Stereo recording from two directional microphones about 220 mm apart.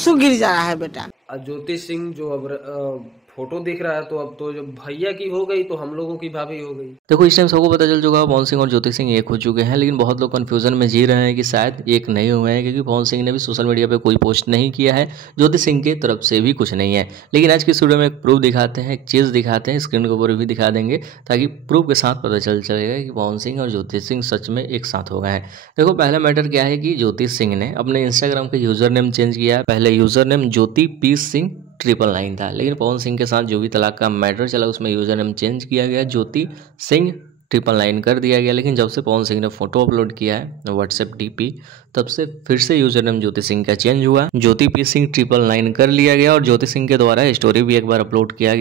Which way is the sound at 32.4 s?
35° right (ahead or behind).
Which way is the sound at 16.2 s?
45° right (ahead or behind).